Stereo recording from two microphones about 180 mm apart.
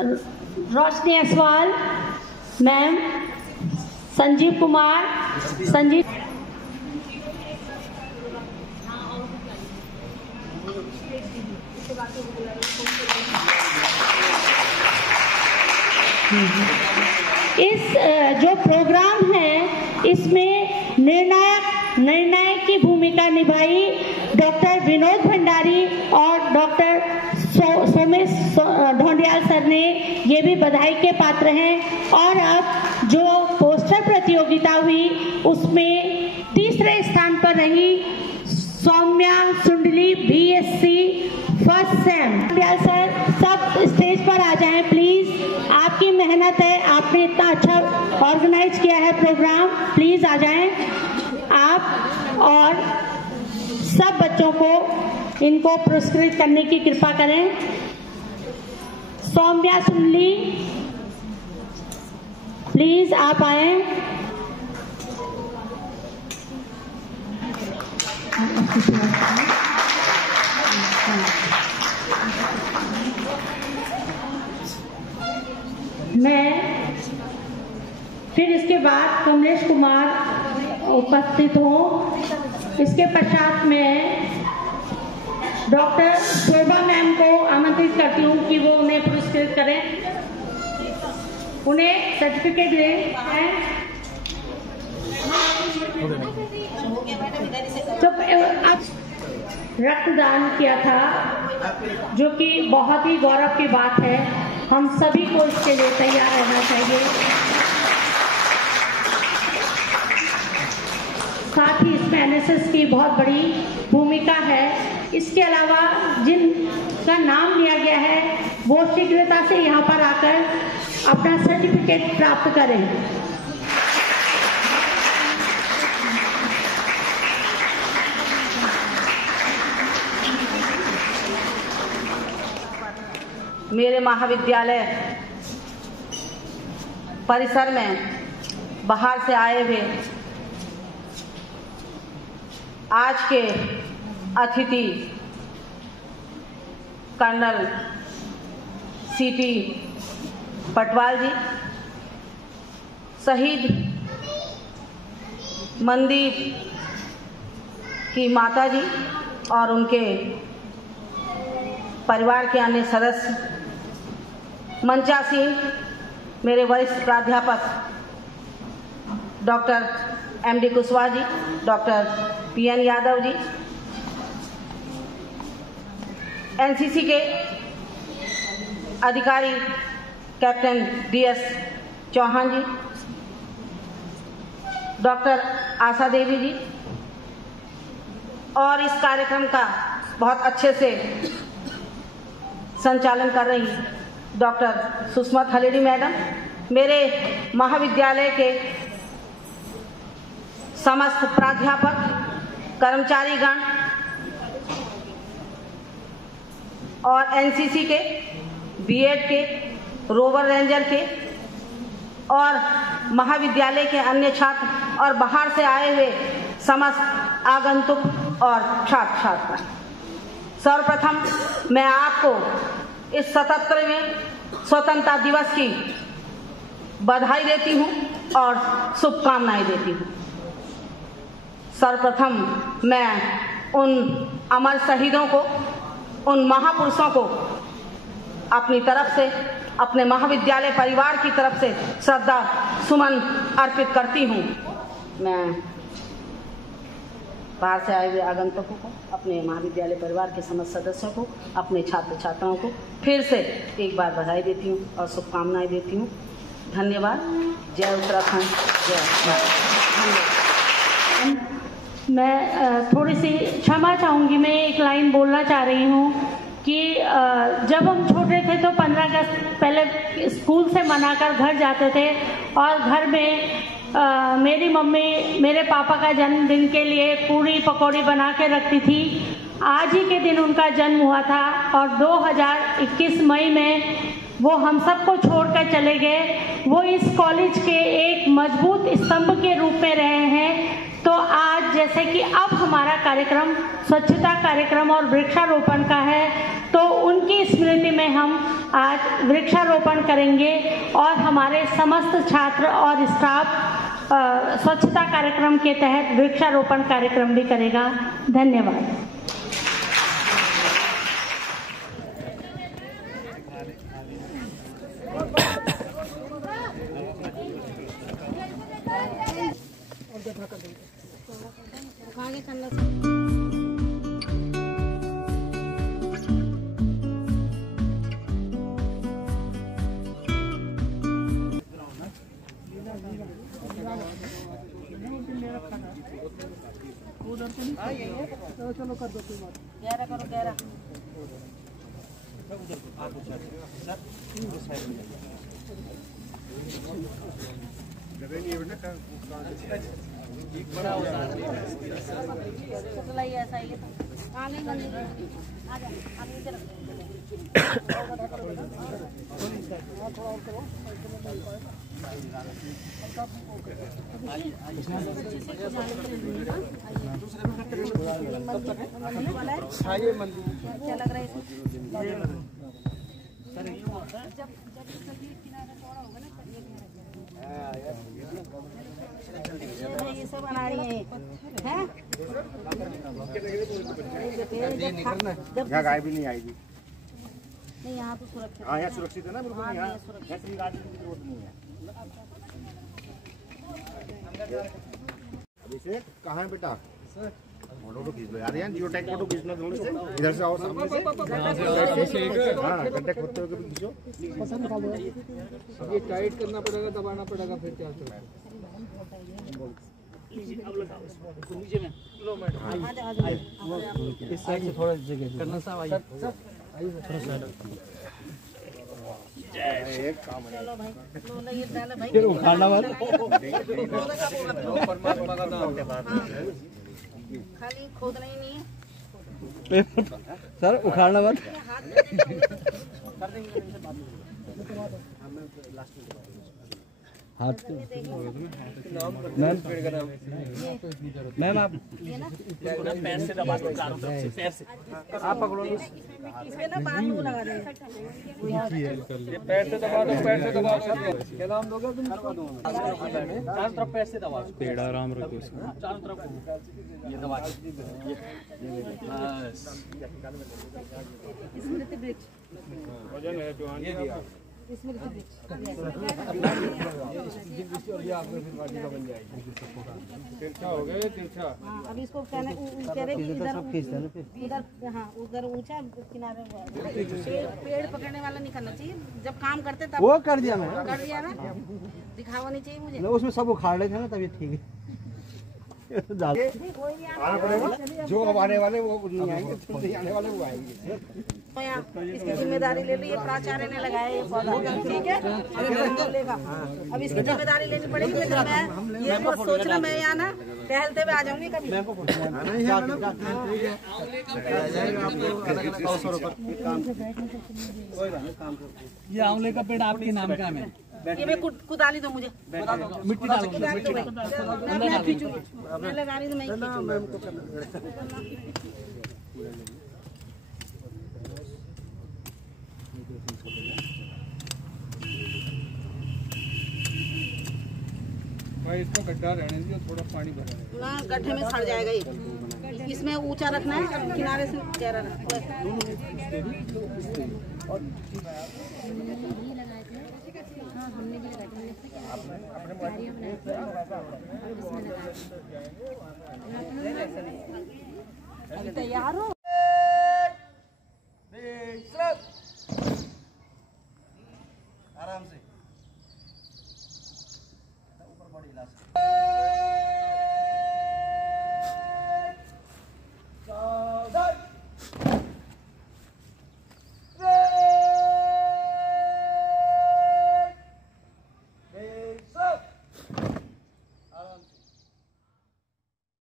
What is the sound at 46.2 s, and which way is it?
A woman's voice, 35° left (ahead or behind).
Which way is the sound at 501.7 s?
25° right (ahead or behind).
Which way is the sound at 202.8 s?
Centre (ahead or behind).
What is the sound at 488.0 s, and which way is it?
Speech, 35° left (ahead or behind).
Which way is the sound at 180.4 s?
Centre (ahead or behind).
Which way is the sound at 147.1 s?
Centre (ahead or behind).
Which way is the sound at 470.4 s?
25° right (ahead or behind).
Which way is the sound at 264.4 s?
Centre (ahead or behind).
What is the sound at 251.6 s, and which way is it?
A man's voice, centre (ahead or behind).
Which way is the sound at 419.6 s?
10° left (ahead or behind).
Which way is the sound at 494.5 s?
30° right (ahead or behind).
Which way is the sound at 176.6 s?
Centre (ahead or behind).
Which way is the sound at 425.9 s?
Centre (ahead or behind).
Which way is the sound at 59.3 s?
30° left (ahead or behind).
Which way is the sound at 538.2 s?
Centre (ahead or behind).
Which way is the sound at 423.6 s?
5° left (ahead or behind).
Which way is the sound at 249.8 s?
Centre (ahead or behind).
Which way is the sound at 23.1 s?
40° left (ahead or behind).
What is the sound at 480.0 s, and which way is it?
Speech, 20° left (ahead or behind).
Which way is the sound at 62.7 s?
30° left (ahead or behind).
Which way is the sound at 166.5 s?
Centre (ahead or behind).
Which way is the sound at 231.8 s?
Centre (ahead or behind).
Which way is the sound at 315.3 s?
10° right (ahead or behind).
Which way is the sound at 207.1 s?
Centre (ahead or behind).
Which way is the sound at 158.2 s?
Centre (ahead or behind).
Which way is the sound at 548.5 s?
30° right (ahead or behind).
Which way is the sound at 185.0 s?
Centre (ahead or behind).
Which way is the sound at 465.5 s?
15° right (ahead or behind).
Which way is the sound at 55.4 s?
25° left (ahead or behind).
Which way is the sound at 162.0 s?
Centre (ahead or behind).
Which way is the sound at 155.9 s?
Centre (ahead or behind).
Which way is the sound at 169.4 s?
Centre (ahead or behind).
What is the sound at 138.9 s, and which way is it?
A woman's voice, centre (ahead or behind).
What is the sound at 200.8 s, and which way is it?
A woman's voice, centre (ahead or behind).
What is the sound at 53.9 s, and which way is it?
A woman's voice, 35° left (ahead or behind).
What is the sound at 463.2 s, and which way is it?
Speech, 10° left (ahead or behind).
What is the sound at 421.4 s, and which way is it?
Speech, 10° right (ahead or behind).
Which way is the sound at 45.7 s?
35° left (ahead or behind).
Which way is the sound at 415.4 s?
5° left (ahead or behind).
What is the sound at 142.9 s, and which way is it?
A woman's voice, centre (ahead or behind).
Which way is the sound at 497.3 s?
15° left (ahead or behind).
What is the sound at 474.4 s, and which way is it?
Speech, 10° right (ahead or behind).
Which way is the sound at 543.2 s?
15° left (ahead or behind).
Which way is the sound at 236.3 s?
Centre (ahead or behind).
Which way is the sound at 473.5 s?
10° left (ahead or behind).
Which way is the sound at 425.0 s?
10° left (ahead or behind).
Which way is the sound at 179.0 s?
Centre (ahead or behind).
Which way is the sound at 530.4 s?
Centre (ahead or behind).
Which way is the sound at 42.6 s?
35° left (ahead or behind).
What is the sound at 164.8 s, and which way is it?
A woman's voice, centre (ahead or behind).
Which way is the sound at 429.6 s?
55° left (ahead or behind).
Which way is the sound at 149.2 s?
Centre (ahead or behind).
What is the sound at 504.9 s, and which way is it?
Speech, 65° right (ahead or behind).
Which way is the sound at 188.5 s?
Centre (ahead or behind).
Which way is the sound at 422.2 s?
55° left (ahead or behind).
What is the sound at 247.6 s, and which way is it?
A man's voice, centre (ahead or behind).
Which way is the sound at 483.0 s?
15° left (ahead or behind).